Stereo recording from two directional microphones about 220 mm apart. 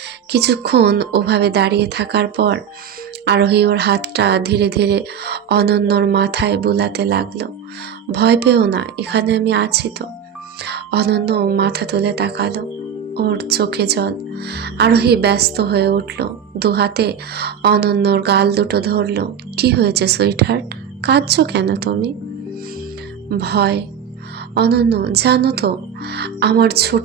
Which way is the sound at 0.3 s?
50° right (ahead or behind).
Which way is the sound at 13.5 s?
50° right (ahead or behind).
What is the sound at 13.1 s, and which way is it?
Music, 45° right (ahead or behind).